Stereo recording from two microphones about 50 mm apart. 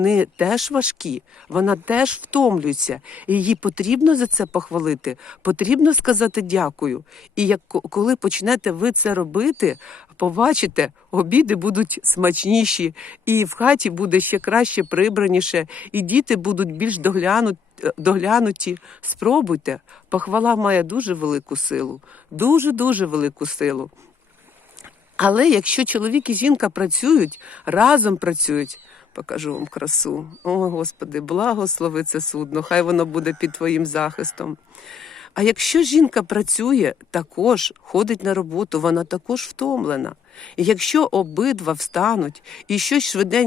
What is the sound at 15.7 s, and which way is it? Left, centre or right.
Speech, right.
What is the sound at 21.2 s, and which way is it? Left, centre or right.
Speech, centre.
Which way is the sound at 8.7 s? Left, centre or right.
Right.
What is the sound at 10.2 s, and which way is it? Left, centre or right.
Speech, right.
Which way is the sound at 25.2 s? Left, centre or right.
Right.